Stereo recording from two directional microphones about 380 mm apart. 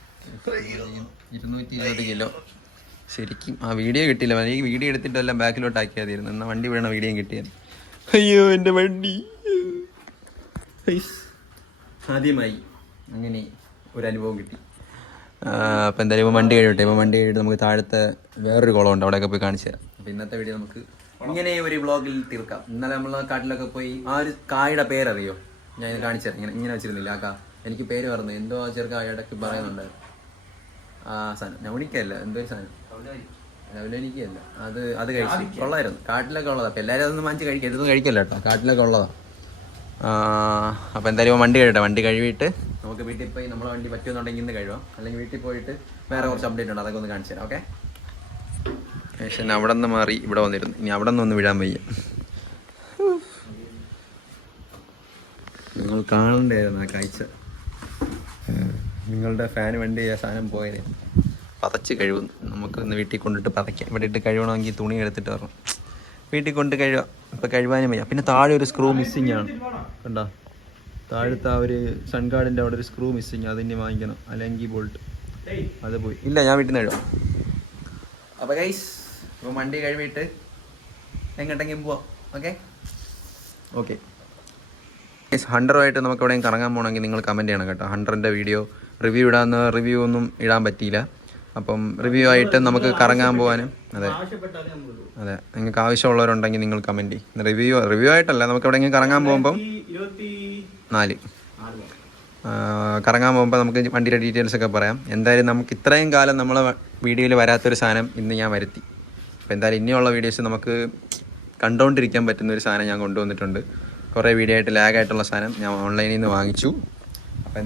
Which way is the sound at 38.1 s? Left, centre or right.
Centre.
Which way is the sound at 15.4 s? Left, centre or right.
Centre.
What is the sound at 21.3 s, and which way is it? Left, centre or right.
Speech, centre.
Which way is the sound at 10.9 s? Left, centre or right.
Right.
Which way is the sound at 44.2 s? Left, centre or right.
Centre.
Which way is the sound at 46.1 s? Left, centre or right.
Centre.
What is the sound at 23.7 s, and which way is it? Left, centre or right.
Speech, centre.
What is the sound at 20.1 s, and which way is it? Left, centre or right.
Speech, centre.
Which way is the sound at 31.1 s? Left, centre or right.
Centre.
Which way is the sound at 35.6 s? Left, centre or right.
Centre.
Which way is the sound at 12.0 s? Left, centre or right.
Left.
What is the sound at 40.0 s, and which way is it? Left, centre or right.
Speech, centre.